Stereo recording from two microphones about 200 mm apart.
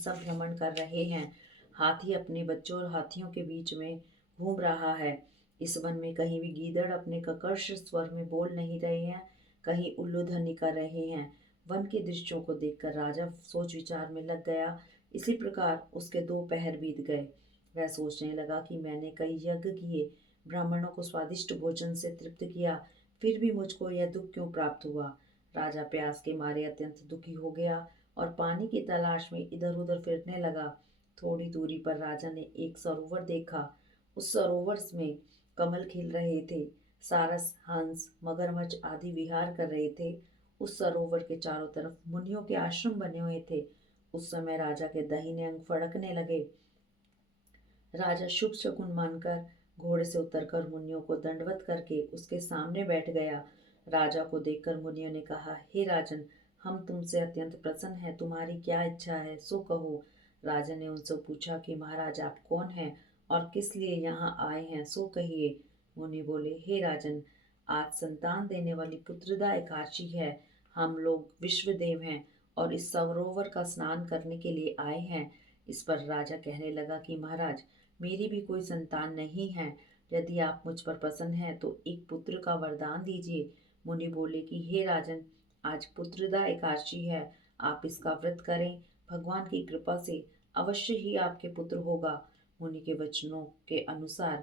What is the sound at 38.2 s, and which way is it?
Speech, 25° right (ahead or behind).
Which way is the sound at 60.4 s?
25° right (ahead or behind).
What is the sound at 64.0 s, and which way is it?
Speech, 25° right (ahead or behind).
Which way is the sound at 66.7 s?
25° right (ahead or behind).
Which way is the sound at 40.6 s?
25° right (ahead or behind).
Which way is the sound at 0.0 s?
30° right (ahead or behind).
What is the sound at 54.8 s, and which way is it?
Speech, 25° right (ahead or behind).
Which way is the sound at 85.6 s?
25° right (ahead or behind).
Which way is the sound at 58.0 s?
25° right (ahead or behind).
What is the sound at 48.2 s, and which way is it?
Speech, 25° right (ahead or behind).